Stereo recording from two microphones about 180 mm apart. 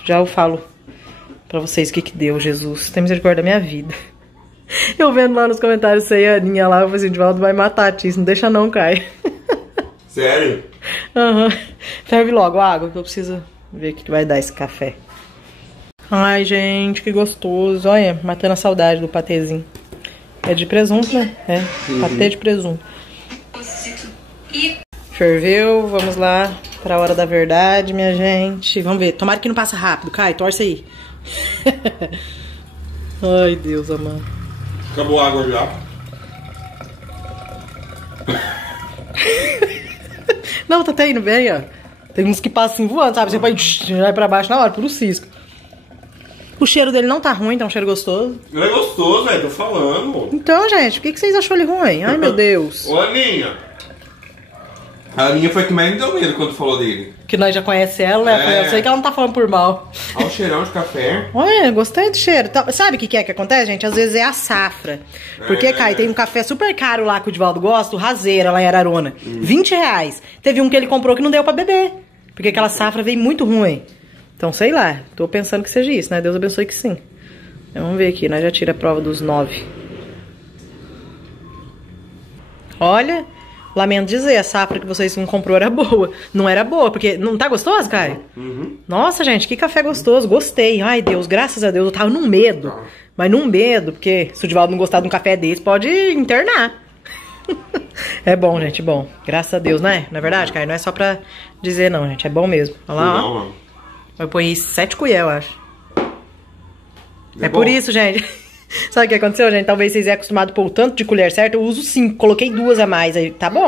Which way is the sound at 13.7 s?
20° right (ahead or behind).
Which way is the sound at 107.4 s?
10° right (ahead or behind).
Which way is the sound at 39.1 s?
10° right (ahead or behind).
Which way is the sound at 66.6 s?
5° right (ahead or behind).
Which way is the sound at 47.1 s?
15° right (ahead or behind).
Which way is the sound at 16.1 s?
10° right (ahead or behind).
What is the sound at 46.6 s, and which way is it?
A woman's voice, 45° right (ahead or behind).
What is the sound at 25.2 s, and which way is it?
Speech, 10° right (ahead or behind).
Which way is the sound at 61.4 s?
25° right (ahead or behind).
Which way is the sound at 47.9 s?
10° left (ahead or behind).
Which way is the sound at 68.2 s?
5° right (ahead or behind).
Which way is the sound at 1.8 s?
5° right (ahead or behind).